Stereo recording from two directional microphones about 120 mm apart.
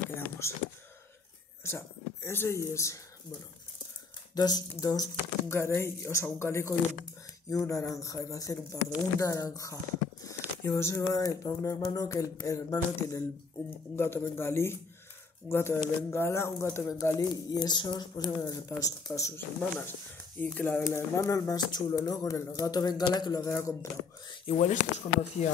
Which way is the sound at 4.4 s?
35° left (ahead or behind).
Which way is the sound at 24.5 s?
75° left (ahead or behind).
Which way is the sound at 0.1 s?
20° left (ahead or behind).